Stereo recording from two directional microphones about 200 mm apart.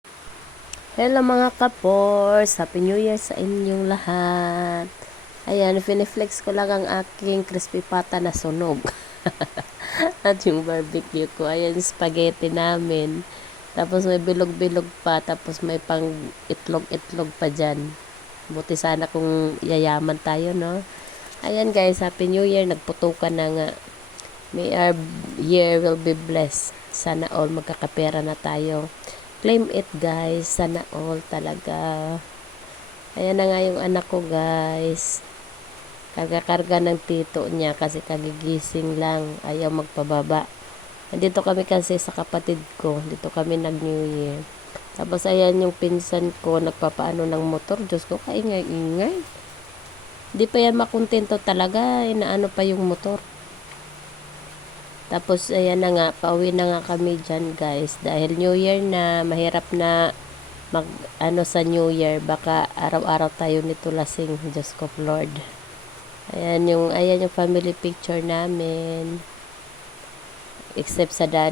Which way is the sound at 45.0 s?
20° left (ahead or behind).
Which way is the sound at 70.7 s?
25° left (ahead or behind).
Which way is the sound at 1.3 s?
15° left (ahead or behind).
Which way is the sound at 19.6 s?
25° left (ahead or behind).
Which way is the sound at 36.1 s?
25° left (ahead or behind).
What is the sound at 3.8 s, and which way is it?
Speech, 25° left (ahead or behind).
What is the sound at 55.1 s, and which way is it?
A woman's voice, 25° left (ahead or behind).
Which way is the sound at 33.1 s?
25° left (ahead or behind).